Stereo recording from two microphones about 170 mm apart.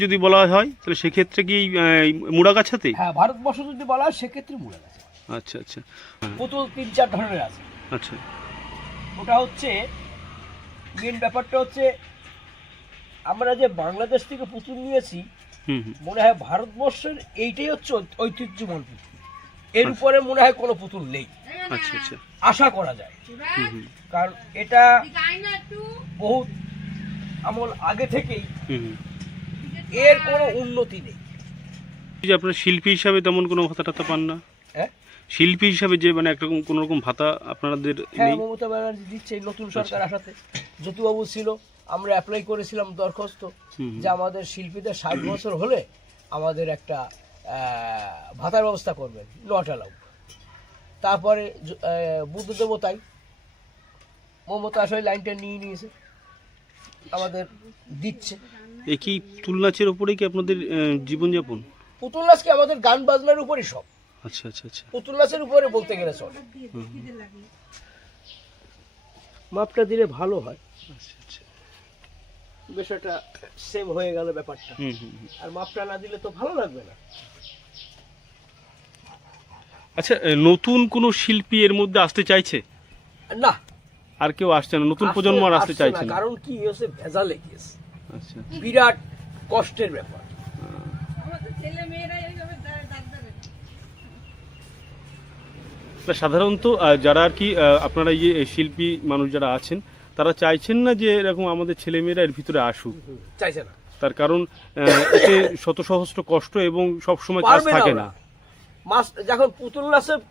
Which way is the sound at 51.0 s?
25° right (ahead or behind).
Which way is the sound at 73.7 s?
15° right (ahead or behind).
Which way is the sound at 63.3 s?
35° right (ahead or behind).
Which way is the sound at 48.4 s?
25° right (ahead or behind).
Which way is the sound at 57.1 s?
30° right (ahead or behind).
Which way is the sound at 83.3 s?
25° right (ahead or behind).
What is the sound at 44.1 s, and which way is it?
Speech, 20° right (ahead or behind).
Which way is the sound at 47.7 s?
45° right (ahead or behind).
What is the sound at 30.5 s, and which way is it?
Speech, 20° right (ahead or behind).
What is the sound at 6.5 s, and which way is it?
Speech, 15° right (ahead or behind).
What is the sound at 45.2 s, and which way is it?
A man's voice, centre (ahead or behind).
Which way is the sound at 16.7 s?
20° right (ahead or behind).